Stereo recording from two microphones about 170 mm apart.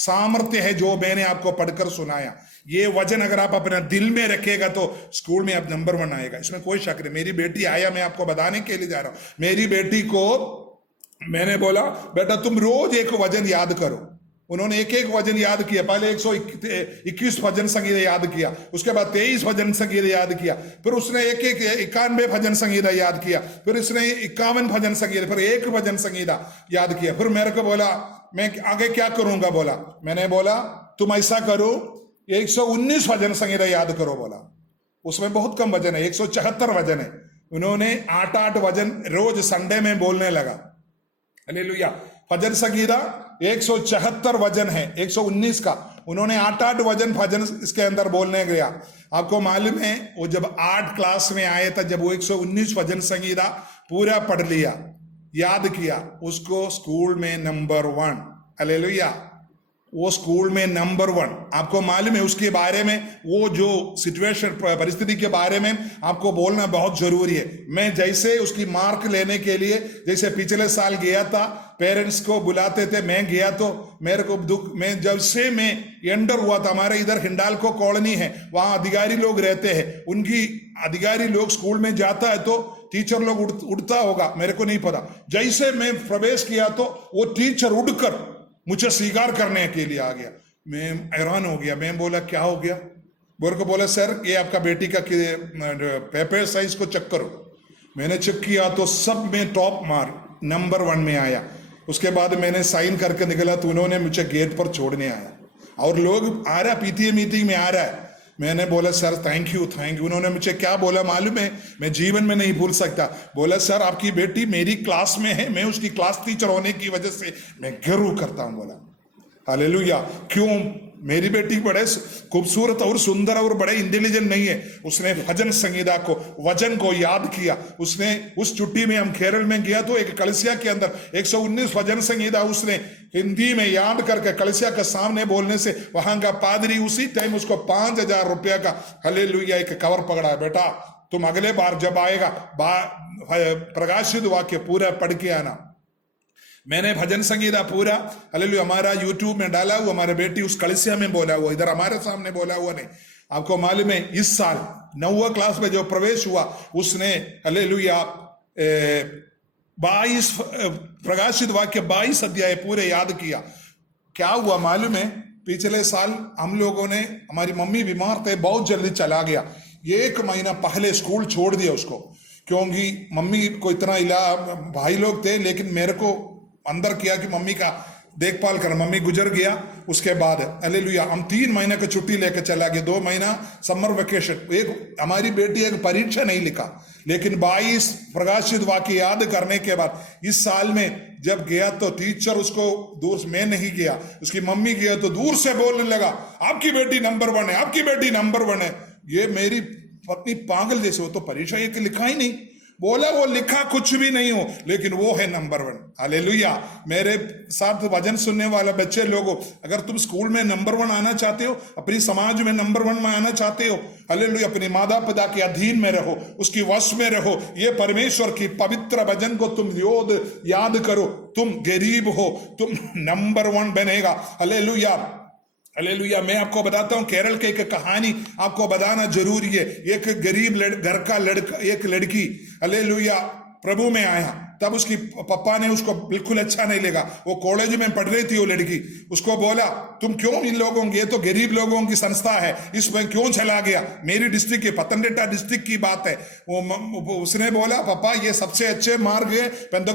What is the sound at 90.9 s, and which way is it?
A man's voice, 45° left (ahead or behind).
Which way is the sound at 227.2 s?
40° left (ahead or behind).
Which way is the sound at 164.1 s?
40° left (ahead or behind).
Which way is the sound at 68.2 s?
45° left (ahead or behind).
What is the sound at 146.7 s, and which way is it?
A man's voice, 45° left (ahead or behind).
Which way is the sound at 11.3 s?
55° left (ahead or behind).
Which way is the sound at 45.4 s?
35° left (ahead or behind).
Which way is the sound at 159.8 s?
45° left (ahead or behind).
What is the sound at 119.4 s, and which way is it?
A man's voice, 40° left (ahead or behind).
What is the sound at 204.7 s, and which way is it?
A man's voice, 45° left (ahead or behind).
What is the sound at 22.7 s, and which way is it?
A man's voice, 50° left (ahead or behind).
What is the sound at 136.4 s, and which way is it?
A man's voice, 50° left (ahead or behind).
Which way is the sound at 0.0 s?
45° left (ahead or behind).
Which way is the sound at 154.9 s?
45° left (ahead or behind).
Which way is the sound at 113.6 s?
40° left (ahead or behind).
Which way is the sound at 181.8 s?
45° left (ahead or behind).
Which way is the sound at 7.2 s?
65° left (ahead or behind).